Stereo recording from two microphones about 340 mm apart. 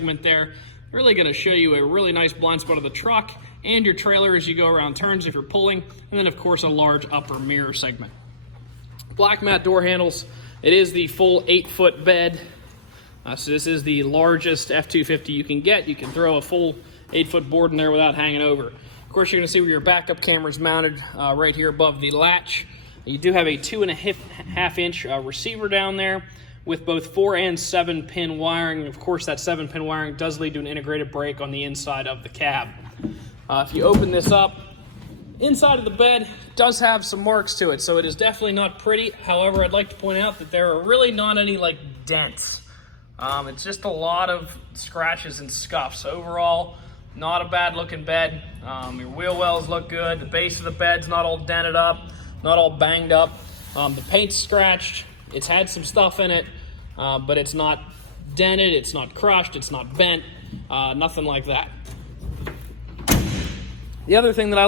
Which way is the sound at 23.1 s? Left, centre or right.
Centre.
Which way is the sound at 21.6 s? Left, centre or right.
Centre.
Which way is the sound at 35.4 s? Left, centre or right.
Centre.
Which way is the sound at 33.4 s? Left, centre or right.
Centre.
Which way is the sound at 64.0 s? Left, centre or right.
Centre.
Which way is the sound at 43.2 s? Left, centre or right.
Centre.